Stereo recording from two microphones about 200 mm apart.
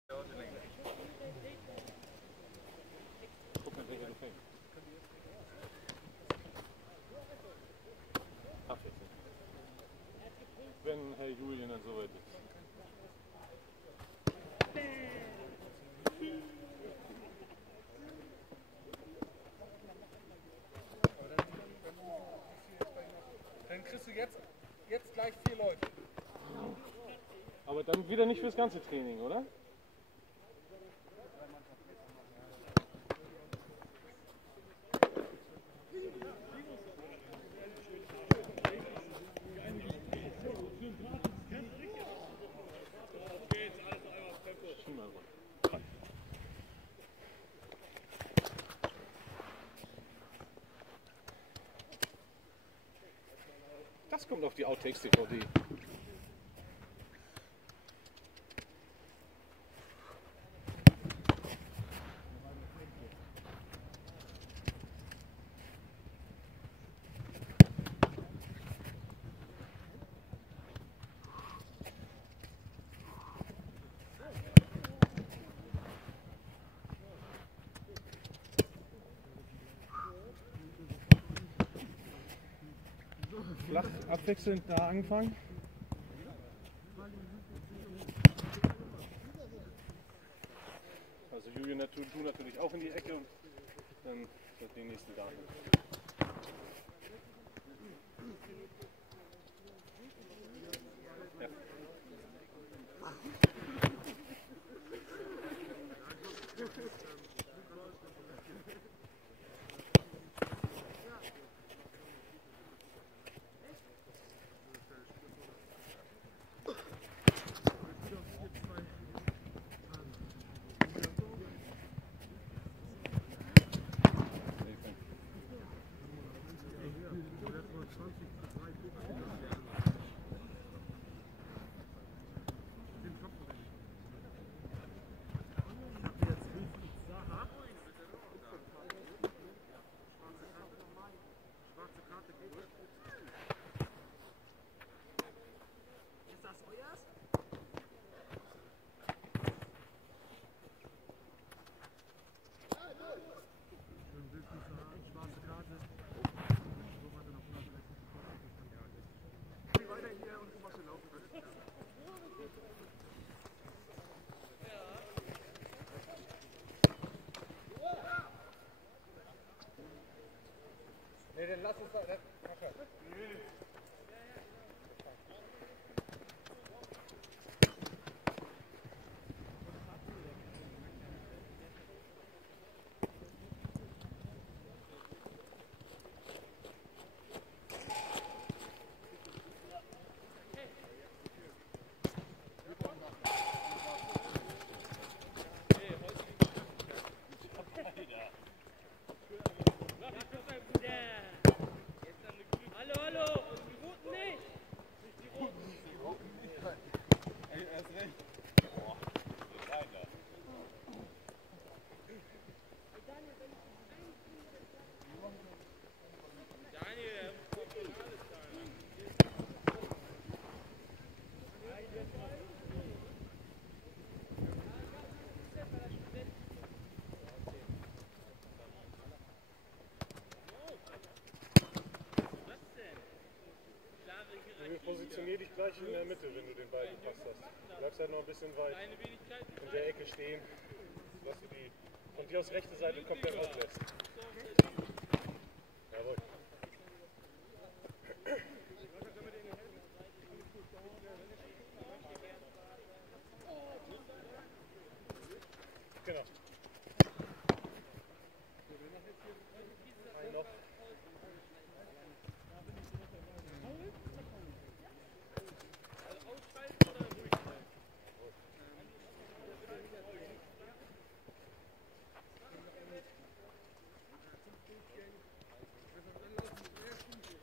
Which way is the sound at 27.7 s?
30° right (ahead or behind).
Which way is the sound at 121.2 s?
15° right (ahead or behind).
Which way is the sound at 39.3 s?
40° left (ahead or behind).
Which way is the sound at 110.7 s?
40° right (ahead or behind).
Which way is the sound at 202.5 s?
25° left (ahead or behind).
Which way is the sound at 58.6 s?
45° right (ahead or behind).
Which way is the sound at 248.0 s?
50° right (ahead or behind).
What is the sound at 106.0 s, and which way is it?
Bird, 5° left (ahead or behind).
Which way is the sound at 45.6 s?
25° right (ahead or behind).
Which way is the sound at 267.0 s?
5° right (ahead or behind).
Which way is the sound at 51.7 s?
40° right (ahead or behind).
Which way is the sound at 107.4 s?
40° right (ahead or behind).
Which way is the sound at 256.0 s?
45° right (ahead or behind).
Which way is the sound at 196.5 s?
25° left (ahead or behind).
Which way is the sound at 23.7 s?
50° left (ahead or behind).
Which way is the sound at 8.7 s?
30° right (ahead or behind).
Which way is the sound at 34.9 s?
25° right (ahead or behind).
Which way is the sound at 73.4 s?
45° right (ahead or behind).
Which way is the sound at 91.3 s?
45° right (ahead or behind).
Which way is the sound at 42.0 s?
20° right (ahead or behind).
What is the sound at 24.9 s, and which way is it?
Speech, 45° left (ahead or behind).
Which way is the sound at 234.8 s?
50° right (ahead or behind).